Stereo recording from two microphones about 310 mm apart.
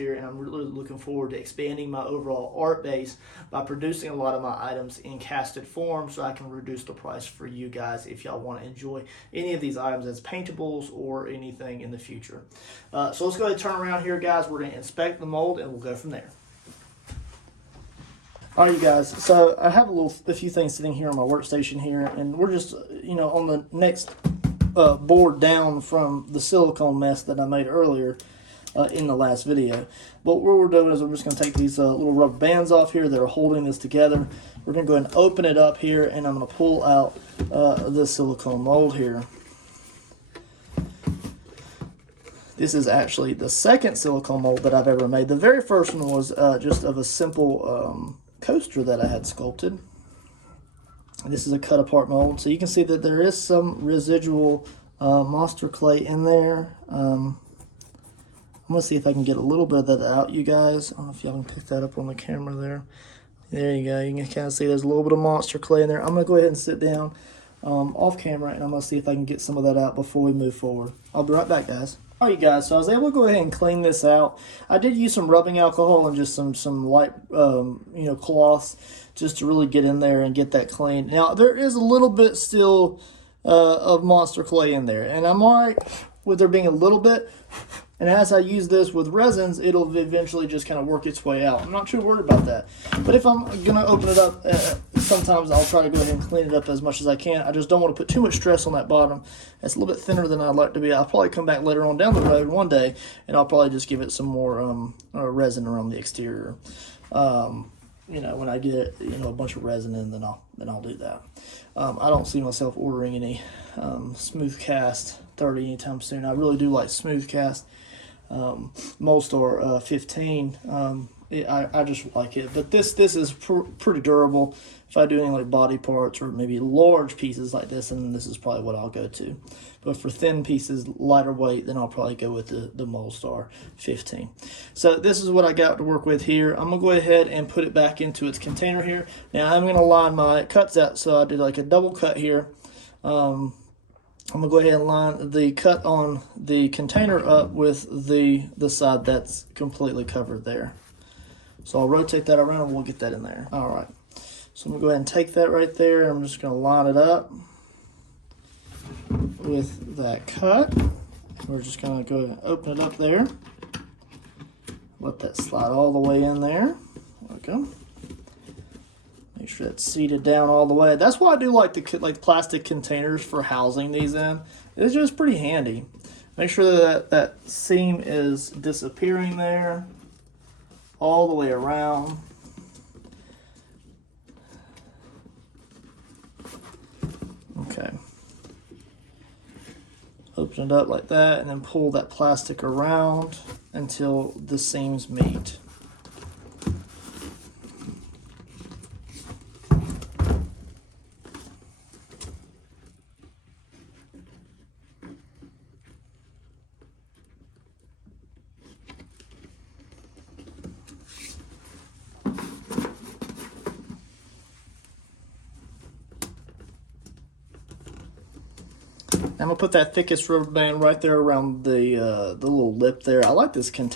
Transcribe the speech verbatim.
here, and I'm really looking forward to expanding my overall art base by producing a lot of my items in casted form so I can reduce the price for you guys if y'all want to enjoy any of these items as paintables or anything in the future. Uh, so let's go ahead and turn around here, guys. We're going to inspect the mold and we'll go from there. All right, you guys, so I have a little, a few things sitting here on my workstation here, and we're just, you know, on the next uh, board down from the silicone mess that I made earlier uh, in the last video. But what we're doing is I'm just going to take these uh, little rubber bands off here that are holding this together. We're going to go ahead and open it up here, and I'm going to pull out uh, this silicone mold here. This is actually the second silicone mold that I've ever made. The very first one was uh, just of a simple um, coaster that I had sculpted. And this is a cut apart mold, so you can see that there is some residual uh, monster clay in there. Um, I'm gonna see if I can get a little bit of that out, you guys. I don't know if y'all can pick that up on the camera there. There you go. You can kind of see there's a little bit of monster clay in there. I'm gonna go ahead and sit down um, off camera, and I'm gonna see if I can get some of that out before we move forward. I'll be right back, guys. All right, guys, so I was able to go ahead and clean this out. I did use some rubbing alcohol and just some some light, um, you know, cloths just to really get in there and get that clean. Now, there is a little bit still uh, of monster clay in there, and I'm all right with there being a little bit. And as I use this with resins, it'll eventually just kind of work its way out. I'm not too worried about that. But if I'm going to open it up, uh, sometimes I'll try to go ahead and clean it up as much as I can. I just don't want to put too much stress on that bottom. It's a little bit thinner than I'd like to be. I'll probably come back later on down the road one day, and I'll probably just give it some more um, uh, resin around the exterior. Um, you know, when I get you know a bunch of resin in, then I'll then I'll do that. Um, I don't see myself ordering any um, smooth cast thirty anytime soon. I really do like smooth cast. Um, Moldstar uh, fifteen, um, it, I, I just like it, but this this is pr pretty durable. If I do any like body parts or maybe large pieces like this, and this is probably what I'll go to. But for thin pieces, lighter weight, then I'll probably go with the, the Moldstar fifteen. So this is what I got to work with here. I'm gonna go ahead and put it back into its container here. Now I'm gonna line my cuts out, so I did like a double cut here. Um, I'm gonna go ahead and line the cut on the container up with the, the side that's completely covered there. So I'll rotate that around and we'll get that in there. All right. So I'm gonna go ahead and take that right there, and I'm just gonna line it up with that cut. We're just gonna go ahead and open it up there. Let that slide all the way in there. Okay. Make sure that's seated down all the way. That's why I do like the like plastic containers for housing these in. It's just pretty handy. Make sure that that seam is disappearing there, all the way around. Okay. Open it up like that, and then pull that plastic around until the seams meet. I'm gonna put that thickest rubber band right there around the uh, the little lip there. I like this container.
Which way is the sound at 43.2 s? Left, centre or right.
Right.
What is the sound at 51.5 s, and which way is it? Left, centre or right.
Speech, right.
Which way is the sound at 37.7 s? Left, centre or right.
Right.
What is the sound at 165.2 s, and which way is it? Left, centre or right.
Speech, centre.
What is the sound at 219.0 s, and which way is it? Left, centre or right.
Speech, centre.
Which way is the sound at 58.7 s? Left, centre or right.
Centre.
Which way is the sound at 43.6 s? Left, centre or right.
Centre.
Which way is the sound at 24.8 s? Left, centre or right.
Centre.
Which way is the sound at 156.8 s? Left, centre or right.
Centre.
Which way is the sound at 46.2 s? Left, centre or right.
Centre.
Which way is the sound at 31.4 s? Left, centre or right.
Right.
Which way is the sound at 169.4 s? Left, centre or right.
Centre.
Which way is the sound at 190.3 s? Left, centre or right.
Centre.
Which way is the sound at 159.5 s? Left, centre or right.
Centre.